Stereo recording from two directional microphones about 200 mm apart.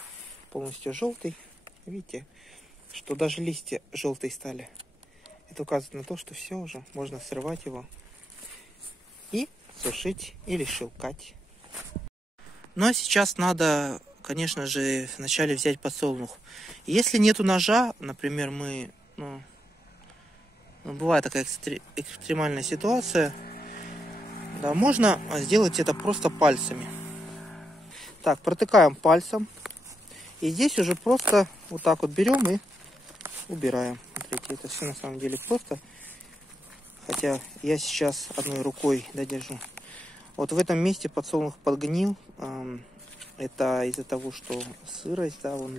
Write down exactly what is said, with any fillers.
полностью желтый. Видите, что даже листья желтые стали. Это указывает на то, что все уже, можно срывать его и сушить или шелкать. Ну а сейчас надо, конечно же, вначале взять подсолнух. Если нету ножа, например, мы, ну, бывает такая экстремальная ситуация, да, можно сделать это просто пальцами. Так, протыкаем пальцем. И здесь уже просто вот так вот берем и убираем. Смотрите, это все на самом деле просто. Хотя я сейчас одной рукой додержу. Вот в этом месте подсолнух подгнил. Это из-за того, что сырость, да, он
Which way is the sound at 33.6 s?
Centre (ahead or behind).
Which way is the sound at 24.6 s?
5° right (ahead or behind).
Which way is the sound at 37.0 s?
Centre (ahead or behind).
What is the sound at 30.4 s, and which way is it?
Speech, centre (ahead or behind).